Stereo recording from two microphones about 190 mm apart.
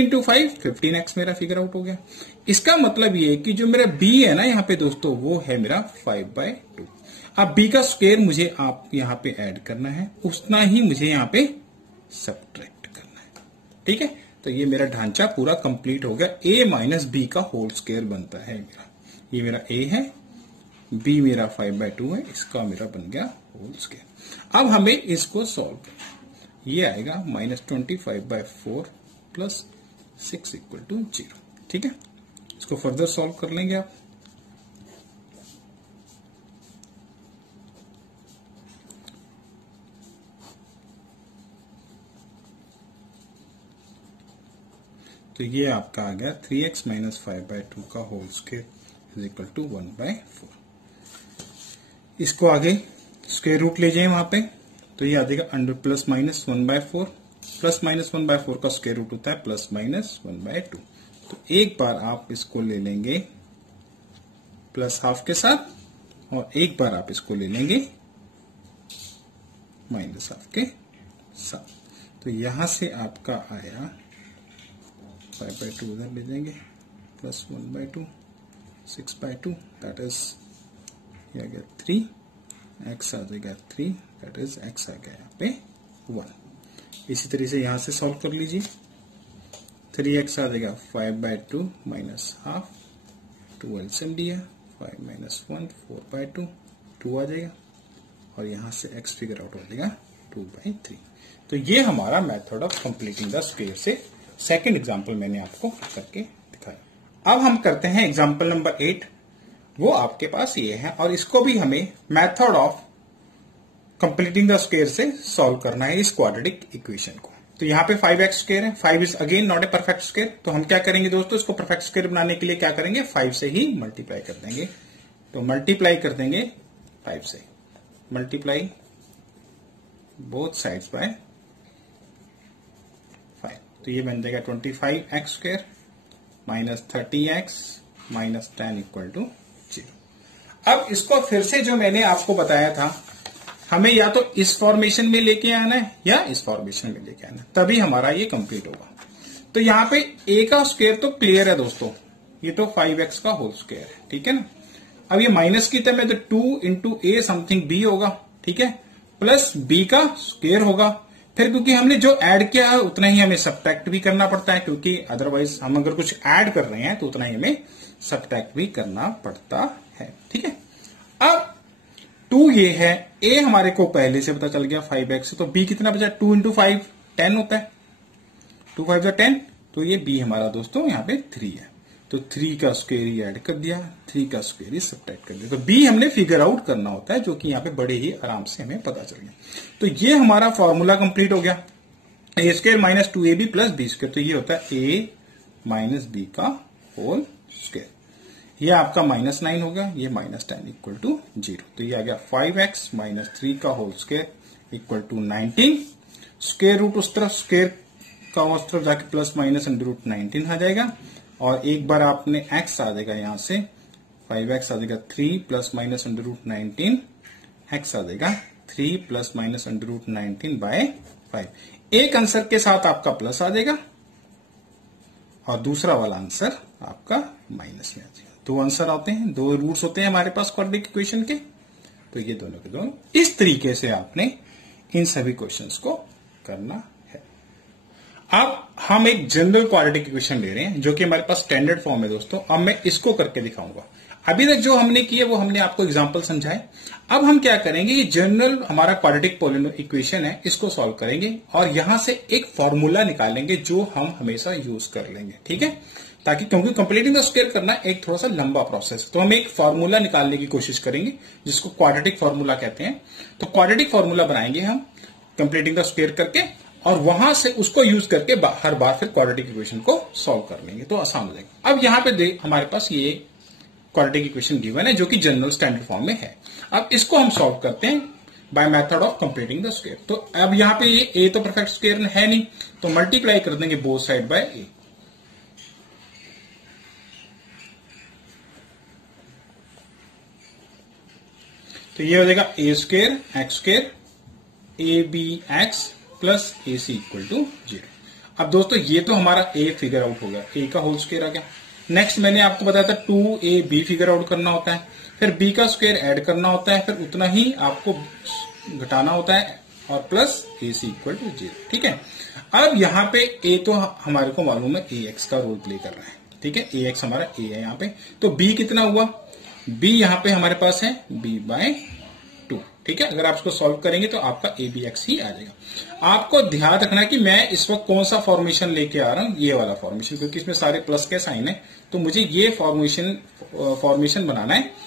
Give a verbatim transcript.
Into five fifteen x मेरा figure out हो गया। इसका मतलब ये है कि जो मेरा b है ना यहाँ पे दोस्तों वो है मेरा फाइव बाय टू। अब b का स्क्वायर मुझे आप यहाँ पे ऐड करना है, उतना ही मुझे यहाँ पे सब्ट्रैक्ट करना है। ठीक है, तो ये मेरा ढांचा पूरा कंप्लीट हो गया। a माइनस बी का होल स्क्वायर बनता है मेरा, ये मेरा a है, b मेरा फाइव बाय टू है, इसका मेरा बन गया होल स्क्वायर। अब हमें इसको सॉल्व करना, ये आएगा minus twenty five by four plus six equal to zero. ठीक है, इसको फर्दर सॉल्व कर लेंगे आप। तो ये आपका आ गया three x minus five by two का whole square is equal to one by four. इसको आगे स्क्वायर रूट ले जाए वहां पे, तो ये आ जाएगा under plus minus one by four, plus minus one by four का स्क्वायर रूट होता है plus minus one by two. तो एक बार आप इसको ले लेंगे प्लस हाफ के साथ और एक बार आप इसको ले लेंगे माइनस हाफ के साथ। तो यहां से आपका आया फाइव बाय टू उधर ले जाएंगे plus one by two, six by two that is ये आ गया थ्री, एक्स आ जाएगा थ्री दैट इज एक्स आ गया यहाँ पे वन। इसी तरह से यहां से सॉल्व कर लीजिए, थ्री एक्स आ जाएगा five by two minus half, to LCM लिया, five minus one four by two, to आ जाएगा और यहां से एक्स फिगर आउट हो जाएगा टू बाई थ्री। तो ये हमारा method of completing the square से सेकेंड एग्जाम्पल मैंने आपको करके दिखाया। अब हम करते हैं एग्जाम्पल नंबर एट, वो आपके पास ये है और इसको भी हमें method of completing the square से सॉल्व करना है इस क्वाड्रेटिक इक्वेशन को। तो यहाँ पे फाइव एक्स स्क्वायर है, five is again not a perfect square, तो हम क्या करेंगे दोस्तों, इसको परफेक्ट स्क्वायर बनाने के लिए क्या करेंगे, फाइव से ही मल्टीप्लाई कर देंगे। तो मल्टीप्लाई कर देंगे फाइव से, multiply both sides by five, तो ये बन जाएगा twenty five x square minus thirty x minus ten equal to zero. अब इसको फिर से जो मैंने आपको बताया था, हमें या तो इस फॉर्मेशन में लेके आना है या इस फॉर्मेशन में लेके आना है, तभी हमारा ये कंप्लीट होगा। तो यहाँ पे a का स्क्वायर तो क्लियर है दोस्तों, ये तो फाइव एक्स का होल स्क्वायर है, ठीक है ना। अब ये माइनस की तरह तो टू इंटू ए समथिंग बी होगा, ठीक है, प्लस b का स्क्वायर होगा। फिर क्योंकि हमने जो ऐड किया है उतना ही हमें सब्ट्रैक्ट भी करना पड़ता है, क्योंकि अदरवाइज हम अगर कुछ ऐड कर रहे हैं तो उतना ही हमें सब्ट्रैक्ट भी करना पड़ता है, ठीक है। अब टू ये है, a हमारे को पहले से पता चल गया फाइव एक्स, तो b कितना बचा, टू इंटू फाइव टेन होता है, टू फाइव जा टेन, तो ये बी हमारा दोस्तों यहाँ पे थ्री है, तो थ्री का स्क्वायर ही ऐड कर दिया, थ्री का स्क्वायर ही सब्ट्रैक्ट कर दिया। तो बी हमने फिगर आउट करना होता है, जो कि यहाँ पे बड़े ही आराम से हमें पता चल गया। तो ये हमारा फॉर्मूला कंप्लीट हो गया, ए square minus two A B plus B square, तो ये होता है ए माइनस बी का होल स्क्वायर। ये आपका माइनस नाइन हो गया, ये minus ten equal to zero, तो ये आ गया फाइव एक्स माइनस थ्री का whole square equal to nineteen. Square root उस तरफ, स्क्वायर का उस तरफ जाके plus minus under root nineteen आ जाएगा, और एक बार आपने x आ जाएगा यहां से, फाइव एक्स आ जाएगा three plus minus under root nineteen, x आ जाएगा three plus minus under root nineteen by five. एक आंसर के साथ आपका प्लस आ जाएगा और दूसरा वाला आंसर आपका माइनस में आ जाएगा। दो आंसर आते हैं, दो रूट्स होते हैं हमारे पास क्वाड्रेटिक इक्वेशन के, तो ये दोनों के दोनों इस तरीके से आपने इन सभी क्वेश्चंस को करना है। अब हम एक जनरल क्वाड्रेटिक इक्वेशन ले रहे हैं जो कि हमारे पास स्टैंडर्ड फॉर्म है दोस्तों। अब मैं इसको करके दिखाऊंगा। अभी तक जो हमने किया वो हमने आपको एग्जांपल समझाए। अब हम क्या करेंगे, ये जनरल हमारा क्वाड्रेटिक पॉलिनोमियल इक्वेशन है, इसको सॉल्व करेंगे और यहां से एक फॉर्मूला निकालेंगे जो हम हमेशा यूज कर लेंगे, ठीक है, ताकि क्योंकि कंप्लीटिंग द स्क्वायर करना एक थोड़ा सा लंबा प्रोसेस है, तो हम एक फॉर्मूला निकालने की कोशिश करेंगे जिसको क्वाड्रेटिक फॉर्मूला कहते हैं। तो क्वाड्रेटिक फॉर्मूला बनाएंगे हम कंप्लीटिंग द स्क्वायर करके, और वहां से उसको यूज करके हर बार फिर क्वाड्रेटिक इक्वेशन को सॉल्व कर लेंगे, तो आसान हो जाएगा। अब यहां पे हमारे पास ये क्वाड्रेटिक इक्वेशन गिवन है जो कि जनरल स्टैंडर्ड फॉर्म में है। अब इसको हम सॉल्व करते हैं by method of completing the square. तो अब यहां पे ये ए तो परफेक्ट स्क्वायर है नहीं, तो मल्टीप्लाई कर देंगे बोथ साइड बाय ए। तो ये हो जाएगा ए square x square A B x plus A C equal to zero. अब दोस्तों ये तो हमारा ए फिगर आउट हो गया, ए का होल स्क्वायर आ गया। नेक्स्ट मैंने आपको बताया था to A B figure out करना होता है, फिर बी का स्क्वायर ऐड करना होता है, फिर उतना ही आपको घटाना होता है और plus A C equal to zero, ठीक है। अब यहाँ पे ए तो हमारे को मालूम है ए एक्स का रोल प्ले कर रहा है, ठीक है, ए एक्स हमारा ए है यहाँ पे। तो बी कितना हुआ, बी यहाँ पे हमारे पास है बी बाय टू, ठीक है। अगर आप इसको सॉल्व करेंगे तो आपका ए बी एक्स ही आ जाएगा। आपको ध्यान रखना कि मैं इस वक्त कौन सा फॉर्मेशन लेके आ रहा हूं, ये वाला फॉर्मेशन, क्योंकि इसमें सारे प्लस के साइन है, तो मुझे ये फॉर्मेशन फॉर्मेशन बनाना है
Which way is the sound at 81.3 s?
60° right (ahead or behind).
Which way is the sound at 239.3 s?
65° right (ahead or behind).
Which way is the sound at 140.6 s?
50° right (ahead or behind).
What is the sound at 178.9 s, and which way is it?
Speech, 65° right (ahead or behind).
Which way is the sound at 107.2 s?
60° right (ahead or behind).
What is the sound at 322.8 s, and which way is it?
Speech, 70° right (ahead or behind).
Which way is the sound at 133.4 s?
60° right (ahead or behind).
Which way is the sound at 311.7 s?
70° right (ahead or behind).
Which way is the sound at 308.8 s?
70° right (ahead or behind).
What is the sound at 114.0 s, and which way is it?
Speech, 60° right (ahead or behind).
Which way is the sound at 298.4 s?
70° right (ahead or behind).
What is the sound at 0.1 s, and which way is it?
Speech, 60° right (ahead or behind).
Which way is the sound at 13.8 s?
55° right (ahead or behind).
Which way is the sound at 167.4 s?
60° right (ahead or behind).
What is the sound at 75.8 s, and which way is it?
Speech, 60° right (ahead or behind).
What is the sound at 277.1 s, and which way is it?
Speech, 65° right (ahead or behind).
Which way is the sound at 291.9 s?
70° right (ahead or behind).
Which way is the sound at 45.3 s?
60° right (ahead or behind).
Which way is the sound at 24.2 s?
60° right (ahead or behind).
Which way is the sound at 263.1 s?
70° right (ahead or behind).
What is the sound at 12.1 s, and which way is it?
Whispering, 60° right (ahead or behind).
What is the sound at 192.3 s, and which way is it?
Speech, 65° right (ahead or behind).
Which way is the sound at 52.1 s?
60° right (ahead or behind).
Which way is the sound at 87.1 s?
55° right (ahead or behind).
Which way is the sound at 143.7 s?
60° right (ahead or behind).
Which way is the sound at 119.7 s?
60° right (ahead or behind).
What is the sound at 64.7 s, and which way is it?
Speech, 60° right (ahead or behind).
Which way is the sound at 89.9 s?
60° right (ahead or behind).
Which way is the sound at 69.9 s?
60° right (ahead or behind).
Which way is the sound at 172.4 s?
65° right (ahead or behind).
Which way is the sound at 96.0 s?
60° right (ahead or behind).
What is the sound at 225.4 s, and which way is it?
Speech, 65° right (ahead or behind).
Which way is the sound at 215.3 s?
65° right (ahead or behind).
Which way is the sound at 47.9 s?
55° right (ahead or behind).